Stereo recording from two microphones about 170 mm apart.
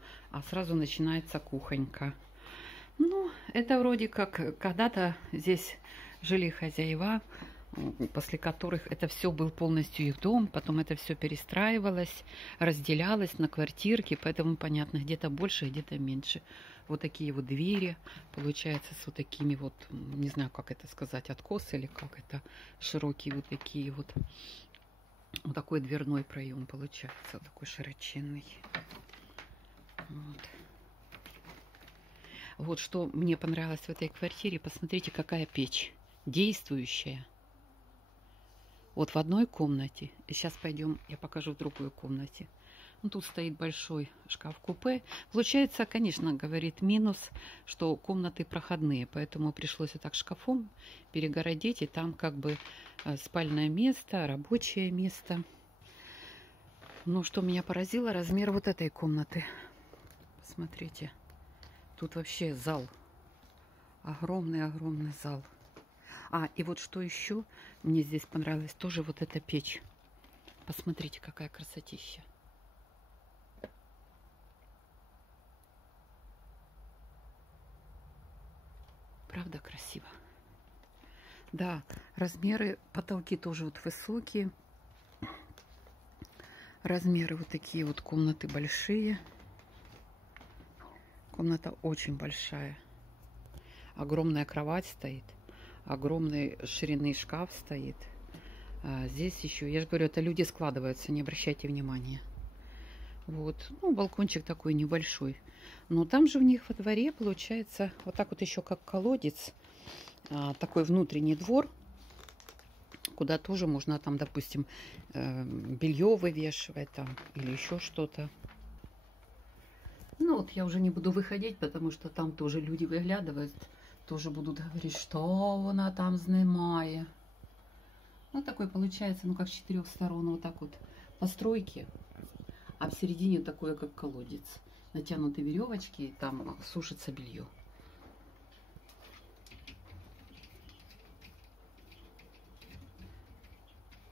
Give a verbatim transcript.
а сразу начинается кухонька. Ну, это вроде как когда-то здесь жили хозяева, после которых это все был полностью их дом, потом это все перестраивалось, разделялось на квартирки, поэтому понятно, где-то больше, где-то меньше. Вот такие вот двери, получается, с вот такими вот, не знаю, как это сказать, откосы или как это, широкие вот такие вот, вот такой дверной проем получается, вот такой широченный. Вот. Вот что мне понравилось в этой квартире, посмотрите, какая печь, действующая. Вот в одной комнате, и сейчас пойдем, я покажу в другой комнате. Ну, тут стоит большой шкаф-купе. Получается, конечно, говорит минус, что комнаты проходные, поэтому пришлось вот так шкафом перегородить, и там как бы спальное место, рабочее место. Но что меня поразило, размер вот этой комнаты. Посмотрите, тут вообще зал, огромный-огромный зал. А, и вот что еще мне здесь понравилось, тоже вот эта печь. Посмотрите, какая красотища. Правда красиво? Да, размеры, потолки тоже вот высокие. Размеры вот такие вот, комнаты большие. Комната очень большая. Огромная кровать стоит. Огромный ширинный шкаф стоит. А здесь еще, я же говорю, это люди складываются, не обращайте внимания. Вот, ну, балкончик такой небольшой. Но там же у них во дворе получается вот так вот еще как колодец. А, такой внутренний двор, куда тоже можно там, допустим, э, белье вывешивать там или еще что-то. Ну, вот я уже не буду выходить, потому что там тоже люди выглядывают. Тоже будут говорить, что она там снимает. Ну, такой получается, ну, как с четырех сторон вот так вот постройки. А в середине такое, как колодец. Натянуты веревочки, и там сушится белье.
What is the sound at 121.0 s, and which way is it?
Speech, 20° left (ahead or behind).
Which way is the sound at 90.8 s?
20° left (ahead or behind).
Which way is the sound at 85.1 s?
15° left (ahead or behind).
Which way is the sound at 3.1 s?
5° right (ahead or behind).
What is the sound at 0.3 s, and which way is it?
Speech, 5° left (ahead or behind).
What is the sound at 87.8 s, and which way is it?
Speech, 30° left (ahead or behind).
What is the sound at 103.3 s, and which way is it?
Speech, 5° right (ahead or behind).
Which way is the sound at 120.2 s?
25° left (ahead or behind).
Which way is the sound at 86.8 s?
20° left (ahead or behind).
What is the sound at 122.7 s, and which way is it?
Speech, 30° left (ahead or behind).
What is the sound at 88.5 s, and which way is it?
Speech, 15° left (ahead or behind).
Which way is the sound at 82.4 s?
20° left (ahead or behind).